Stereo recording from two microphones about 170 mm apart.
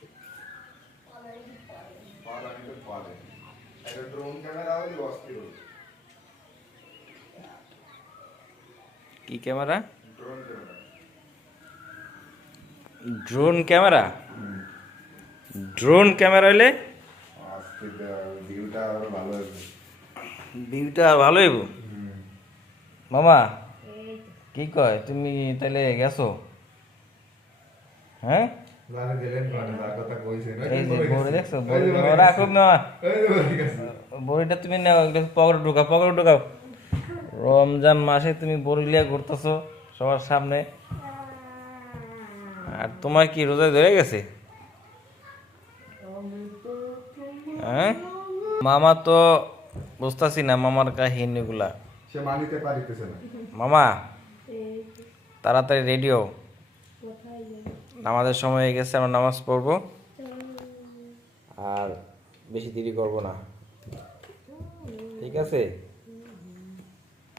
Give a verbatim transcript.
पाला पाले अगर ड्रोन कैमरा वाली वास्ते हो की camera drone camera drone camera drone camera হলে আজকে ভিউটা আরো ভালো হবে ভিউটা আর ভালো হইব মামা কি কয় তুমি তাইলে গেছো হ্যাঁ লার গেলেন মানে যা কথা কইছে না এই যে বড় দেখছো বড় রাখো না এই যে বড় গেছে বড়টা তুমি নাও একটা পকেটে ঢোকাও পকেটে ঢোকাও রমজান মাসে তুমি বড়িলিয়া ঘুরতেছো সবার সামনে আর তোমার কি রোজা ধরে গেছে হ্যাঁ মামা তো বুঝতাছি না মামার কাহিনীগুলা সে মানিতে পারিতেছে না মামা তাড়াতাড়ি রেডি হও নামাজের সময় হয়ে গেছে আমরা নামাজ পড়বো আর বেশি দেরি করবো না ঠিক আছে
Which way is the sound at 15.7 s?
5° right (ahead or behind).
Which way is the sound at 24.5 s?
20° left (ahead or behind).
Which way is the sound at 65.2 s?
40° right (ahead or behind).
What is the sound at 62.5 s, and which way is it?
Speech, 35° right (ahead or behind).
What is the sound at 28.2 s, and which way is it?
Speech, 25° left (ahead or behind).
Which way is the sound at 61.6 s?
25° right (ahead or behind).